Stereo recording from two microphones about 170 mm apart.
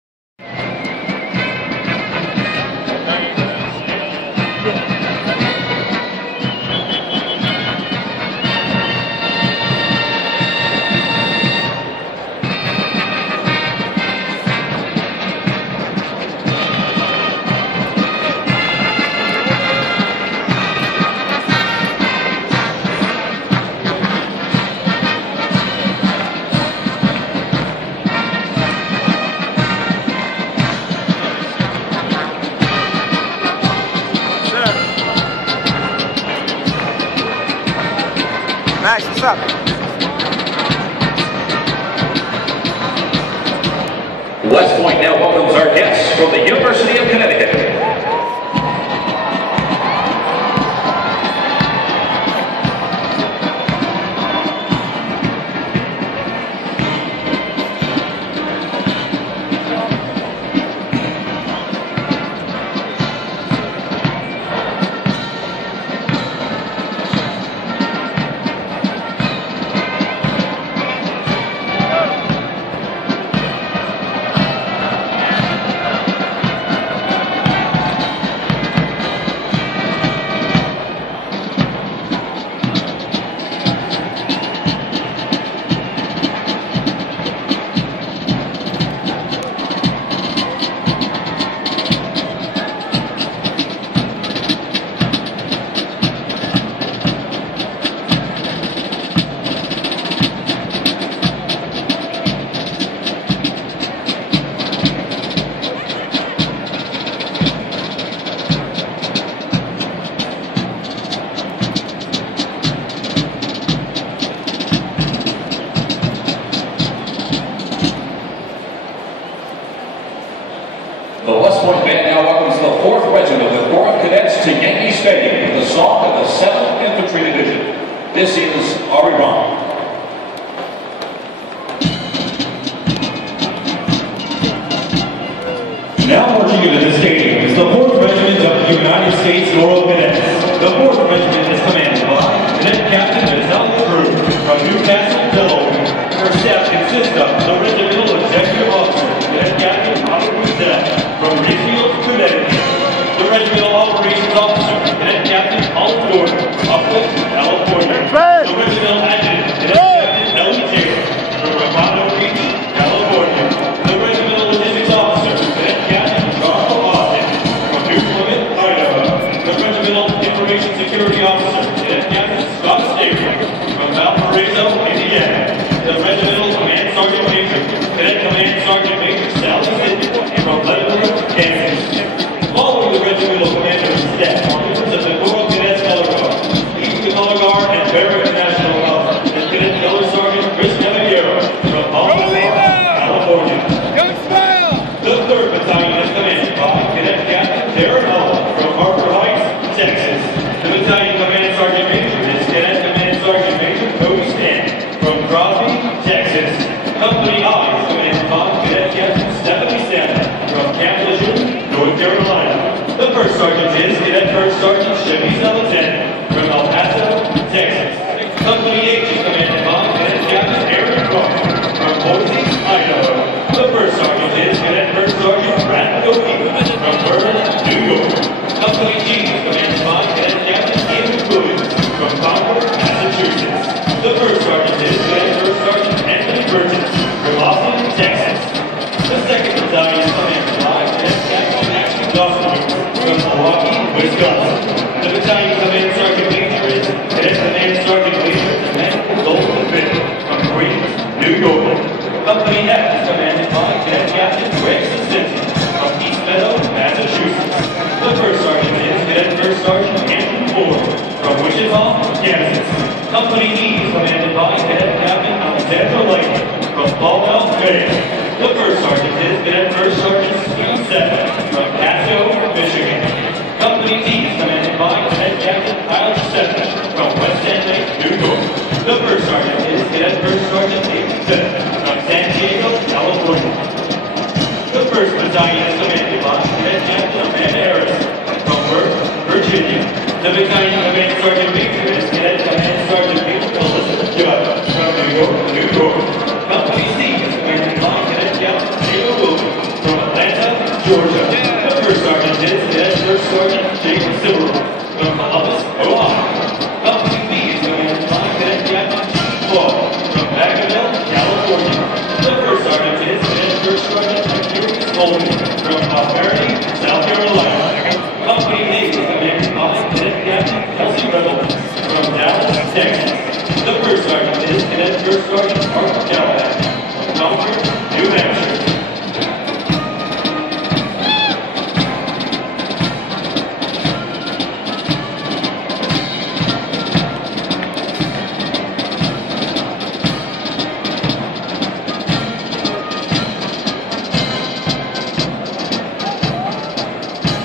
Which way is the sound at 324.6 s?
Centre (ahead or behind).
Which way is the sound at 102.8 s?
10° left (ahead or behind).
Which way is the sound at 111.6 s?
Centre (ahead or behind).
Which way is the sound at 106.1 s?
25° left (ahead or behind).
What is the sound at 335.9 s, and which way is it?
Music, 10° right (ahead or behind).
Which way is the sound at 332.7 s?
10° right (ahead or behind).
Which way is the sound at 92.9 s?
10° left (ahead or behind).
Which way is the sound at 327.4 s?
Centre (ahead or behind).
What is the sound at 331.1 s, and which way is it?
Music, 40° right (ahead or behind).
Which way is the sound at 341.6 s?
10° right (ahead or behind).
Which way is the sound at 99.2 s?
10° left (ahead or behind).